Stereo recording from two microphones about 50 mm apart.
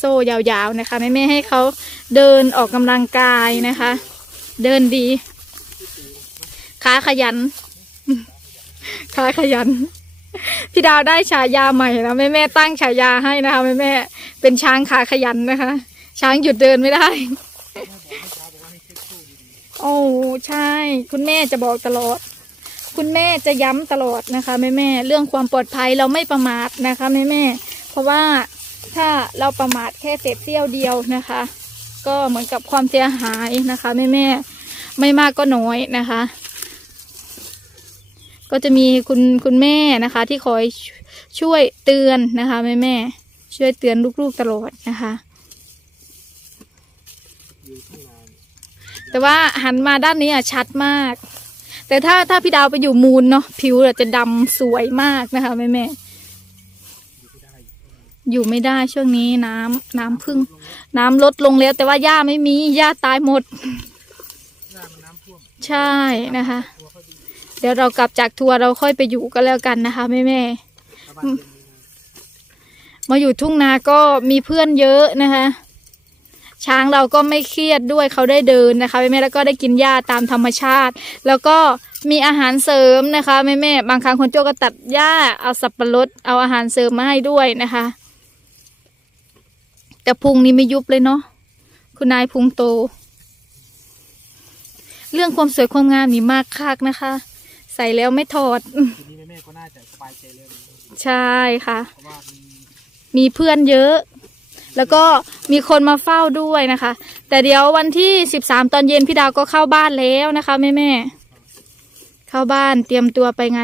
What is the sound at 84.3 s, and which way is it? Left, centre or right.
Speech, right.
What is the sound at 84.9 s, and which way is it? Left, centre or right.
Speech, right.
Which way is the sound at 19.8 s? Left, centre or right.
Right.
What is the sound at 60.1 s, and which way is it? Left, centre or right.
Speech, left.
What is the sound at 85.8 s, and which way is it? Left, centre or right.
Speech, centre.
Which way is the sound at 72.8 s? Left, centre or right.
Centre.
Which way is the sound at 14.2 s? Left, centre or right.
Centre.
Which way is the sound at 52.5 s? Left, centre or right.
Right.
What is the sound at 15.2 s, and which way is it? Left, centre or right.
A woman's voice, centre.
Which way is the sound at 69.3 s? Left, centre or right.
Centre.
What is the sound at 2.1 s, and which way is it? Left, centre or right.
Speech, left.